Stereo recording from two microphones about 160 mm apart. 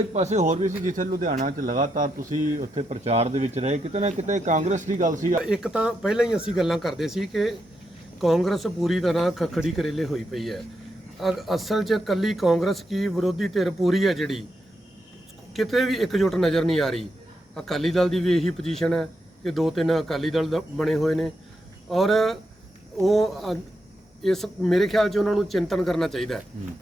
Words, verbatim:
ਇੱਕ ਪਾਸੇ ਹੋਰ ਵੀ ਸੀ ਜਿੱਥੇ ਲੁਧਿਆਣਾ 'ਚ ਲਗਾਤਾਰ ਤੁਸੀਂ ਉੱਥੇ ਪ੍ਰਚਾਰ ਦੇ ਵਿੱਚ ਰਹੇ, ਕਿਤੇ ਨਾ ਕਿਤੇ ਕਾਂਗਰਸ ਦੀ ਗੱਲ ਸੀ। ਇੱਕ ਤਾਂ ਪਹਿਲਾਂ ਹੀ ਅਸੀਂ ਗੱਲਾਂ ਕਰਦੇ ਸੀ ਕਿ ਕਾਂਗਰਸ ਪੂਰੀ ਤਰ੍ਹਾਂ ਖੱਖੜੀ ਕਰੇਲੇ ਹੋਈ ਪਈ ਹੈ। ਅਸਲ 'ਚ ਇਕੱਲੀ ਕਾਂਗਰਸ ਕੀ ਵਿਰੋਧੀ ਧਿਰ ਪੂਰੀ ਹੈ ਜਿਹੜੀ ਕਿਤੇ ਵੀ ਇਕਜੁੱਟ ਨਜ਼ਰ ਨਹੀਂ ਆ ਰਹੀ। ਅਕਾਲੀ ਦਲ ਦੀ ਵੀ ਇਹੀ ਪੋਜੀਸ਼ਨ ਹੈ ਕਿ ਦੋ ਤਿੰਨ ਅਕਾਲੀ ਦਲ ਬਣੇ ਹੋਏ ਨੇ ਔਰ ਉਹ ਇਸ ਮੇਰੇ ਖਿਆਲ 'ਚ ਉਹਨਾਂ ਨੂੰ ਚਿੰਤਨ ਕਰਨਾ ਚਾਹੀਦਾ ਹੈ।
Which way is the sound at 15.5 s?
Centre (ahead or behind).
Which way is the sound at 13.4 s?
Centre (ahead or behind).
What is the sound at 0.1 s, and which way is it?
A man's voice, 45° right (ahead or behind).